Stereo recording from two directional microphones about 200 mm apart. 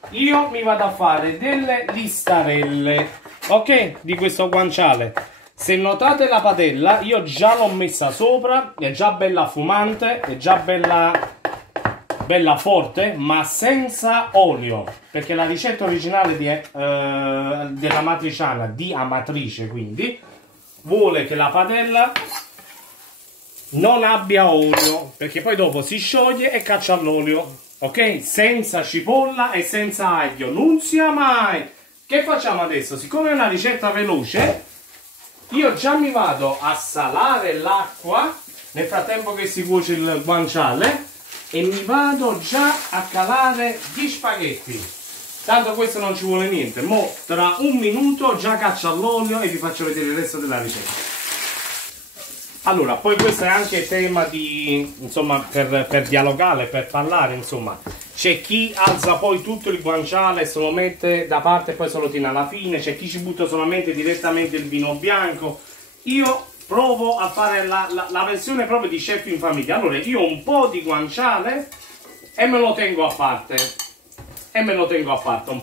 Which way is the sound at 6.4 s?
35° left (ahead or behind).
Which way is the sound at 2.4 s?
30° left (ahead or behind).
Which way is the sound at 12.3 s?
30° left (ahead or behind).